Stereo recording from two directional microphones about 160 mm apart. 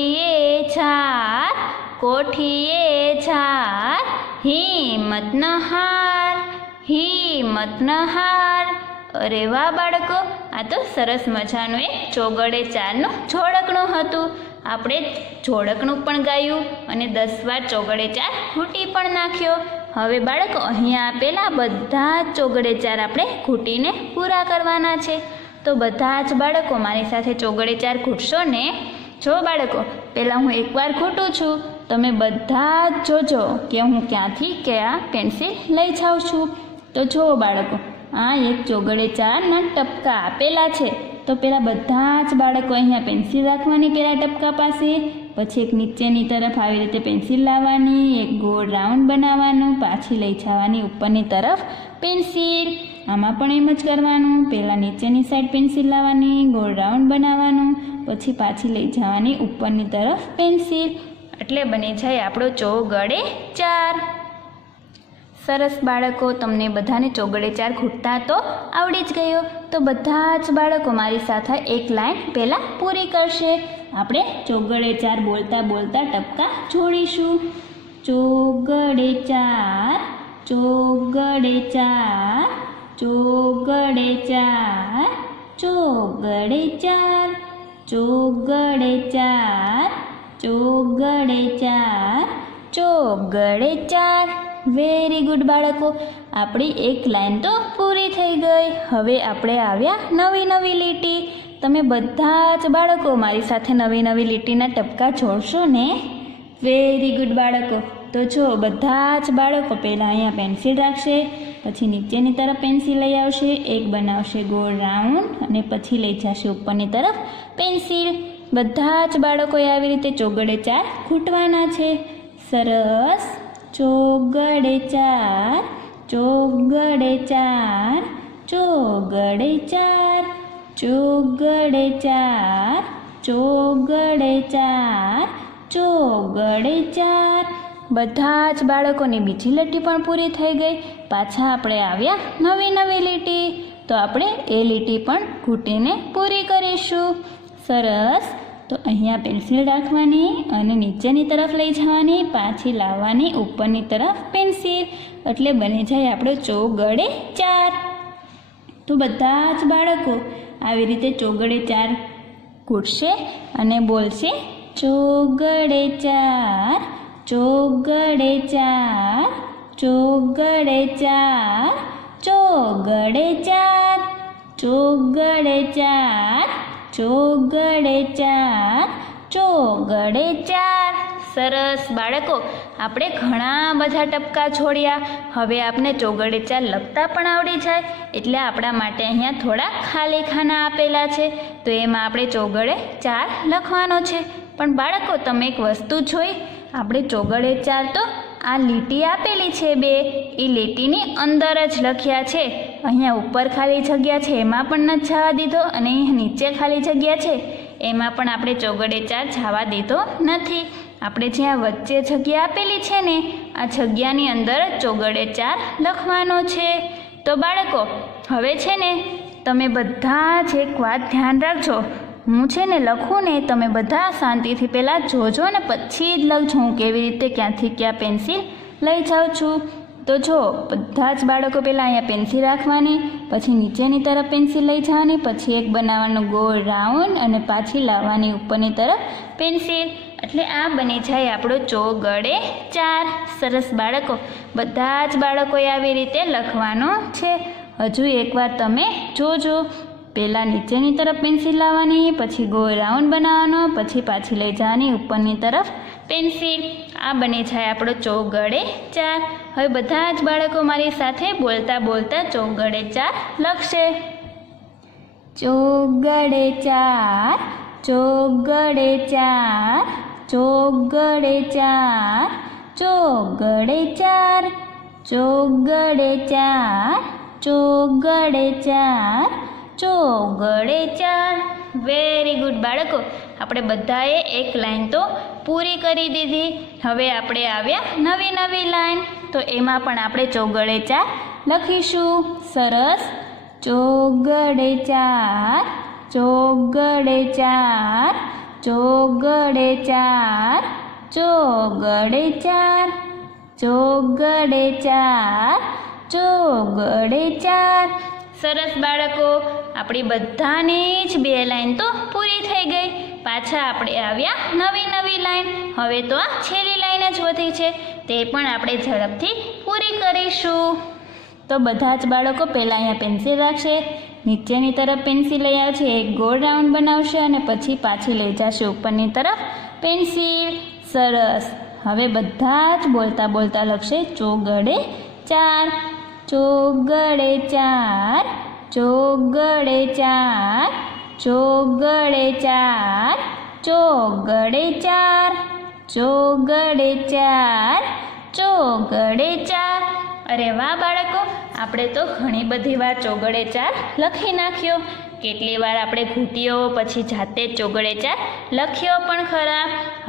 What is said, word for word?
એ છાર કોઠીએ છાર હિંમતનો હાર હિંમતનો હાર. અરે વાહ બાળકો, આ તો સરસ મજાનું એક ચોગડે ચારનું જોડકણું હતું. આપણે જોડકણું પણ ગાયું અને દસ વાર ચોગડે ચાર ઘૂંટી પણ નાખ્યો. હવે બાળકો અહીંયા આપેલા બધા જ ચોગડે ચાર આપણે ઘૂંટીને પૂરા કરવાના છે. તો બધા જ બાળકો મારી સાથે ચોગડે ચાર ઘૂંટશો ને? જો બાળકો, પહેલાં હું એકવાર ઘૂંટું છું, તમે બધા જ જોજો કે હું ક્યાંથી કયા પેન્સિલ લઈ જાઉં છું. તો જુઓ બાળકો, આ એક ચોગડે ચારના ટપકા આપેલા છે. તો પહેલાં બધા જ બાળકો અહીંયા પેન્સિલ રાખવાની પહેલાં ટપકા પાસે, પછી એક નીચેની તરફ આવી રીતે પેન્સિલ લાવવાની, એક ગોળ રાઉન્ડ બનાવવાનું, પાછી લઈ જવાની ઉપરની તરફ પેન્સિલ. આમાં પણ એમ જ કરવાનું, પહેલાં નીચેની સાઈડ પેન્સિલ લાવવાની, ગોળ રાઉન્ડ બનાવવાનું, પછી પાછી લઈ જવાની ઉપરની તરફ પેન્સિલ. એટલે બની જાય આપણો ચોગડે ચાર. સરસ બાળકો, તમને બધાને ચોગડે ચાર ઘૂંટતા તો આવડી જ ગયો. તો બધા જ બાળકો મારી સાથે એક લાઈન પહેલાં પૂરી કરશે. આપણે ચોગડે ચાર બોલતા બોલતા ટપકા જોડીશું. ચોગડે ચાર ચોગડે ચાર ચોગડે ચાર ચોગડે ચાર ચોગડે ચાર ચોગડે ચાર ચોગડે ચાર. વેરી ગુડ બાળકો, આપણી એક લાઈન તો પૂરી થઈ ગઈ. હવે આપણે આવ્યા નવી નવી લીટી. તમે બધા જ બાળકો મારી સાથે નવી નવી લીટીના ટપકા જોડશો ને? વેરી ગુડ બાળકો. તો જો બધા જ બાળકો પહેલાં અહીંયા પેન્સિલ રાખશે, પછી નીચેની તરફ પેન્સિલ લઈ આવશે, એક બનાવશે ગોળ રાઉન્ડ અને પછી લઈ જશે ઉપરની તરફ પેન્સિલ. બધા જ બાળકોએ આવી રીતે ચોગડે ચાર ઘૂંટવાના છે. સરસ. ચોગડે ચાર ચોગડે ચાર ચોગડે ચાર ચોગડે ચાર ચોગડે ચાર ચોગડે ચાર. બધા જ બાળકોની બીજી લીટી પણ પૂરી થઈ ગઈ. પાછા આપણે આવ્યા નવી નવી લીટી. તો આપણે એ લીટી પણ ઘૂંટીને પૂરી કરીશું. સરસ. તો અહીંયા પેન્સિલ રાખવાની અને નીચેની તરફ લઈ જવાની, પાછી લાવવાની ઉપરની તરફ પેન્સિલ. એટલે બની જાય આપણો ચોગડે ચાર. તો બધા જ બાળકો આવી રીતે ચોગડે ચાર ઘૂંટશે અને બોલશે ચોગડે ચાર ચોગડે ચાર ચોગડે ચાર ચોગડે ચાર ચોગડે ચાર ચોગડે ચાર ચોગડે ચાર. સરસ બાળકો, આપણે ઘણા બધા ટપકા છોડ્યા. હવે આપણે ચોગડે ચાર લખતા પણ આવડી જાય. એટલે આપણા માટે અહીંયા થોડા ખાલી ખાના આપેલા છે. તો એમાં આપણે ચોગડે ચાર લખવાનો છે. પણ બાળકો તમે એક વસ્તુ જોઈ, આપણે ચોગડે ચાર તો આ લીટી આપેલી છે બે, એ લીટીની અંદર જ લખ્યા છે. અહીંયા ઉપર ખાલી જગ્યા છે એમાં પણ નથી જવા દીધો, અને અહીંયા નીચે ખાલી જગ્યા છે એમાં પણ આપણે ચોગડે ચાર જવા દીધો નથી. આપણે જ્યાં વચ્ચે જગ્યા આપેલી છે ને આ જગ્યાની અંદર ચોગડે ચાર લખવાનો છે. તો બાળકો હવે છે ને તમે બધા જ એક વાત ધ્યાન રાખજો, હું છે ને લખું ને તમે બધા શાંતિથી પહેલાં જોજો ને પછી જ લખજો હું કેવી રીતે ક્યાંથી ક્યાં પેન્સિલ લઈ જાઉં છું. તો જો બધા જ બાળકો પહેલાં અહીંયા પેન્સિલ રાખવાની, પછી નીચેની તરફ પેન્સિલ લઈ જવાની, પછી એક બનાવવાનું ગોળ રાઉન્ડ અને પાછી લાવવાની ઉપરની તરફ પેન્સિલ, એટલે આ બની જાય આપણો ચોગડે ચાર. સરસ બાળકો, બધા જ બાળકોએ આવી રીતે લખવાનો છે. હજુ એકવાર તમે જોજો, પહેલાં નીચેની તરફ પેન્સિલ લાવવાની, પછી ગોળ રાઉન્ડ બનાવવાનો, પછી પાછી લઈ જવાની ઉપરની તરફ પેન્સિલ. આ બની જાય આપણો ચોગડે ચાર. હવે બધા જ બાળકો મારી સાથે બોલતા બોલતા ચોગડે ચાર લખશે. ચોગડે ચાર, ચોગડે ચાર, ચોગડે ચાર, ચોગડે ચાર, ચોગડે ચાર, ચોગડે ચાર, ચોગડે ચાર. વેરી ગુડ બાળકો, આપણે બધાએ એક લાઈન તો પૂરી કરી દીધી. હવે આપણે આવ્યા નવી નવી લાઈન, તો એમાં પણ આપણે ચોગડે ચાર લખીશું. સરસ. ચોગડે ચાર, ચોગડે ચાર, ચોગડે ચાર, ચોગડે ચાર, ચોગડે ચાર, ચોગડે ચાર. સરસ બાળકો, આપણી બધાની જ બે લાઈન તો પૂરી થઈ ગઈ. પાછા આપણે આવ્યા નવી નવી લાઈન. હવે તો આ છેલ્લી લાઈન જ વધી છે, તે પણ આપણે ઝડપથી પૂરી કરીશું. તો બધા જ બાળકો પહેલાં અહીંયા પેન્સિલ રાખશે, નીચેની તરફ પેન્સિલ લઈ આવશે, એક ગોળ રાઉન્ડ બનાવશે અને પછી પાછી લઈ જશે ઉપરની તરફ પેન્સિલ. સરસ. હવે બધા જ બોલતા બોલતા લખશે ચોગડે ચાર. ચોગડે ચાર, ચોગડે ચાર, ચોગડે ચાર, ચોગડે ચાર, ચોગડે ચાર, ચોગડે ચાર. અરે વાહ બાળકો, આપણે તો ઘણી બધી વાર ચોગડે ચાર લખી નાખ્યો. કેટલી વાર આપણે ઘૂંટ્યો, પછી જાતે ચોગડે ચાર લખ્યો પણ ખરા.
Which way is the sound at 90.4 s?
45° right (ahead or behind).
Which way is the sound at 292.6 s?
30° right (ahead or behind).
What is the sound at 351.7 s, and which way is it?
A woman's voice, 20° right (ahead or behind).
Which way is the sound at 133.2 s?
50° right (ahead or behind).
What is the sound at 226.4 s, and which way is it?
A woman's voice, 35° right (ahead or behind).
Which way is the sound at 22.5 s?
15° right (ahead or behind).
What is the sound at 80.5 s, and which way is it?
Mantra, 50° right (ahead or behind).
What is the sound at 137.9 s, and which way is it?
A woman's voice, 25° right (ahead or behind).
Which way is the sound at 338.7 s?
35° right (ahead or behind).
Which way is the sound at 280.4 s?
10° right (ahead or behind).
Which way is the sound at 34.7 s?
15° right (ahead or behind).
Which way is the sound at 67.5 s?
15° right (ahead or behind).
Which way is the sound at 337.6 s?
25° right (ahead or behind).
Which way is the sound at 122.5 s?
45° right (ahead or behind).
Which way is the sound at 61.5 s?
10° right (ahead or behind).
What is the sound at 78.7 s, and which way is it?
Music, 45° right (ahead or behind).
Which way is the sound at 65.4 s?
15° right (ahead or behind).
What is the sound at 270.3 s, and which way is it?
Music, 35° right (ahead or behind).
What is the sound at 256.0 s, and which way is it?
A woman's voice, 5° right (ahead or behind).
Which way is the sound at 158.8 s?
45° right (ahead or behind).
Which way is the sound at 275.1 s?
35° right (ahead or behind).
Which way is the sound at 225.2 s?
20° right (ahead or behind).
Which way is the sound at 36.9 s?
40° right (ahead or behind).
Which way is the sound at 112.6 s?
40° right (ahead or behind).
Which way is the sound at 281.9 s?
Centre (ahead or behind).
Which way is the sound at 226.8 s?
20° right (ahead or behind).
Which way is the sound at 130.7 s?
50° right (ahead or behind).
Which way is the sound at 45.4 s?
35° right (ahead or behind).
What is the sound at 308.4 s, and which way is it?
A woman's voice, 5° right (ahead or behind).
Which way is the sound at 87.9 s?
45° right (ahead or behind).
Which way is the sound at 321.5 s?
30° right (ahead or behind).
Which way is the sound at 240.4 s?
Centre (ahead or behind).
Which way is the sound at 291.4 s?
30° right (ahead or behind).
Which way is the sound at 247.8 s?
30° right (ahead or behind).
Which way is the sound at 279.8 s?
30° right (ahead or behind).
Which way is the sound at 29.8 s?
20° right (ahead or behind).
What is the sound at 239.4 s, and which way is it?
A woman's voice, 10° right (ahead or behind).